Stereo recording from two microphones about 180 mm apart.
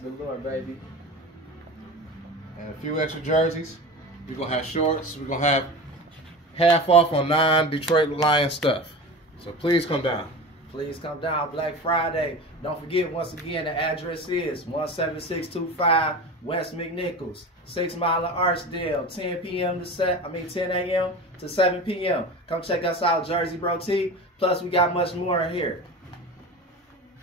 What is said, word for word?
Good Lord, baby. And a few extra jerseys. We're going to have shorts. We're going to have half off on non-Detroit Lions stuff. So please come down. Please come down. Black Friday. Don't forget, once again, the address is one seven six two five West McNichols, Six Mile of Archdale, ten P M to set. I mean ten A M to seven P M Come check us out, Jersey Bro T. Plus, we got much more in here.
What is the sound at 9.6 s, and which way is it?
Speech, 30° left (ahead or behind).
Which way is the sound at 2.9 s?
45° left (ahead or behind).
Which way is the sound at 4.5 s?
40° left (ahead or behind).